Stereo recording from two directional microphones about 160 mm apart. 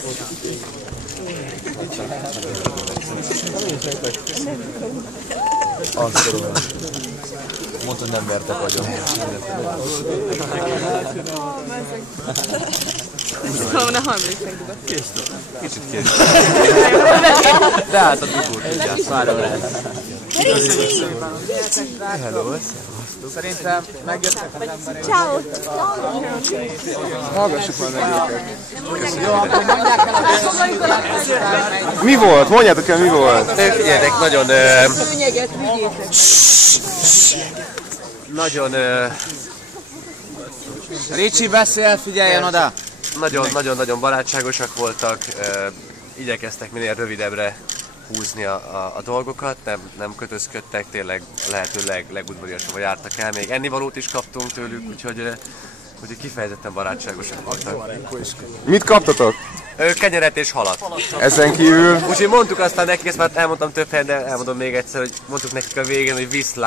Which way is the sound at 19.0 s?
5° right (ahead or behind).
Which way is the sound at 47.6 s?
55° right (ahead or behind).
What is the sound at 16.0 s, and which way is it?
Speech, 50° left (ahead or behind).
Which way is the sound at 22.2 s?
10° right (ahead or behind).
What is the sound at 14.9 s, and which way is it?
Speech, 45° right (ahead or behind).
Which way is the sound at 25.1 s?
15° left (ahead or behind).